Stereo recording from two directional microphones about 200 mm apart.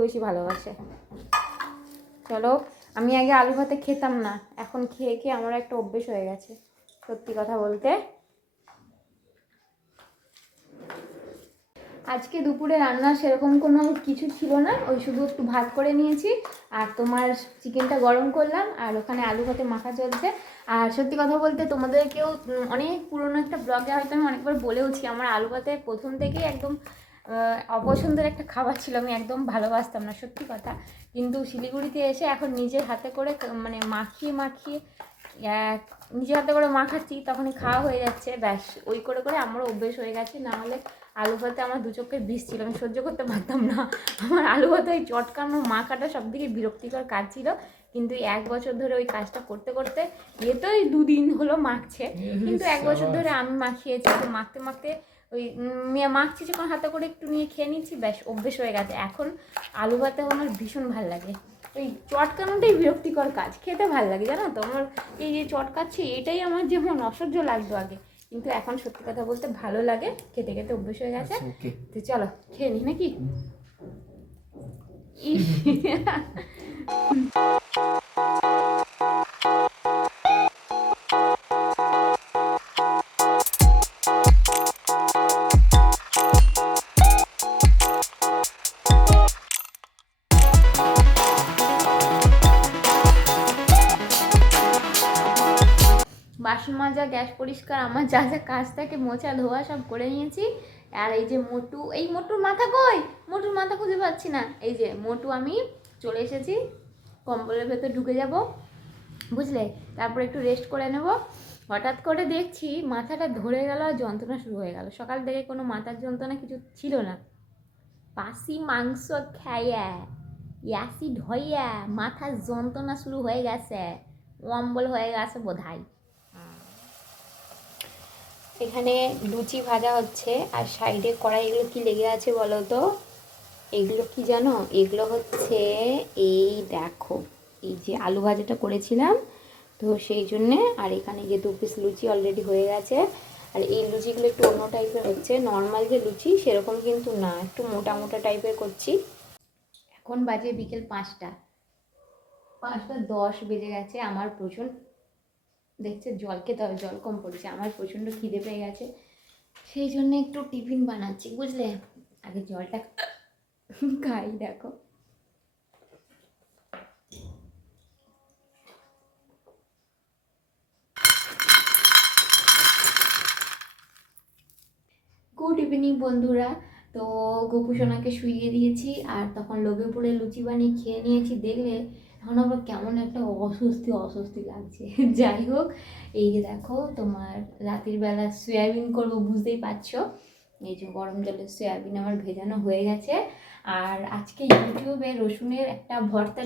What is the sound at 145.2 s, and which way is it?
A woman's voice, 10° left (ahead or behind).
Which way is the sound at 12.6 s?
20° right (ahead or behind).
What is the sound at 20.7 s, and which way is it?
A woman's voice, centre (ahead or behind).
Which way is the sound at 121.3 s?
5° right (ahead or behind).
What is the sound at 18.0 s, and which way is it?
A woman's voice, 15° right (ahead or behind).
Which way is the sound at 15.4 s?
15° right (ahead or behind).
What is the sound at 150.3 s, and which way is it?
A woman's voice, 5° right (ahead or behind).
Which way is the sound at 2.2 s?
10° right (ahead or behind).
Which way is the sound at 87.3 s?
Centre (ahead or behind).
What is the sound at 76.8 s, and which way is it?
Music, centre (ahead or behind).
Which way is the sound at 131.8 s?
5° left (ahead or behind).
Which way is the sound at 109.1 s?
Centre (ahead or behind).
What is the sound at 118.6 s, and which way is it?
A woman's voice, 5° right (ahead or behind).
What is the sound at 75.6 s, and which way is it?
A woman's voice, 5° left (ahead or behind).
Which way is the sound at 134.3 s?
10° left (ahead or behind).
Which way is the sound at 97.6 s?
5° right (ahead or behind).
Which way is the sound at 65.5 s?
5° left (ahead or behind).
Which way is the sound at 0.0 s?
10° right (ahead or behind).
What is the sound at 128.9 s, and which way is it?
A woman's voice, 5° left (ahead or behind).